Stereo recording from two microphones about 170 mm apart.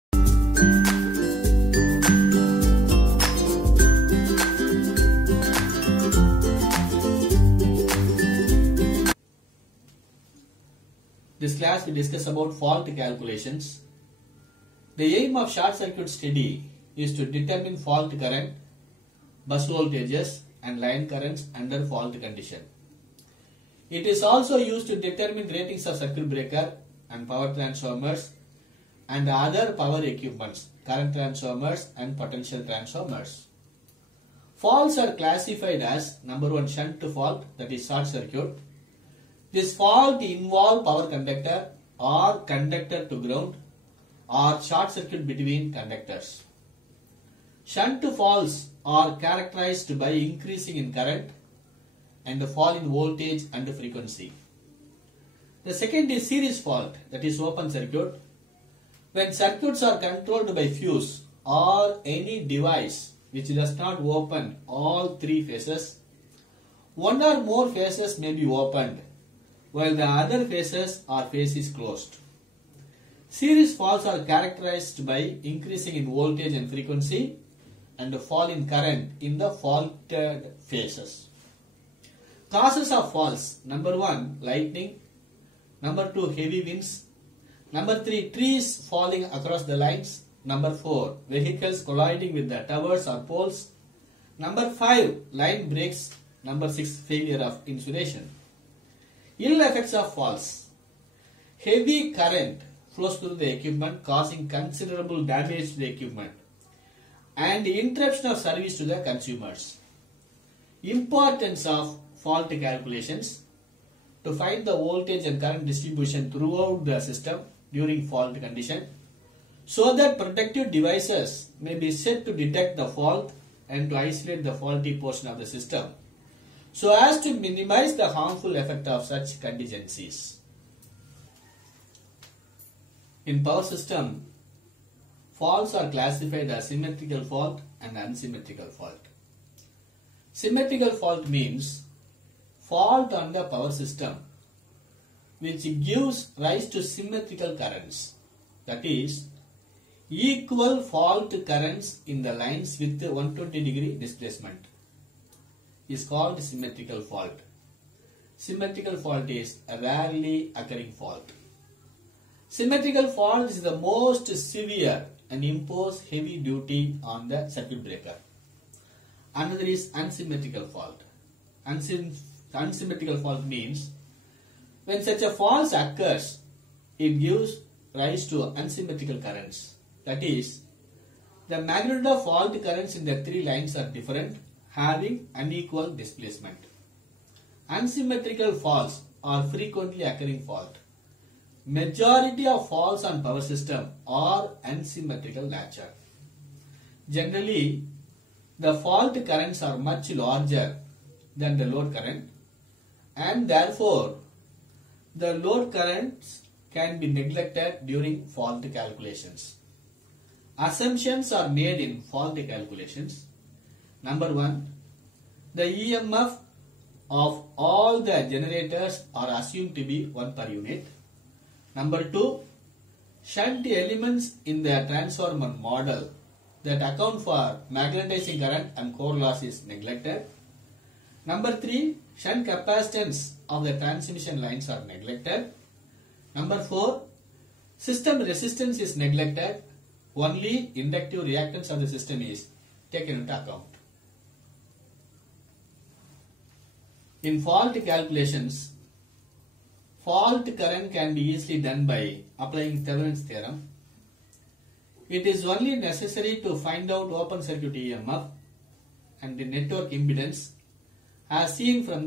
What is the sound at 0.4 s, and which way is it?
Music, centre (ahead or behind).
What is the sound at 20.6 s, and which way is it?
Speech, 45° right (ahead or behind).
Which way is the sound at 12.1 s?
45° right (ahead or behind).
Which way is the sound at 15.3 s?
40° right (ahead or behind).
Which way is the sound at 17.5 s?
40° right (ahead or behind).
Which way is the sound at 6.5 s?
Centre (ahead or behind).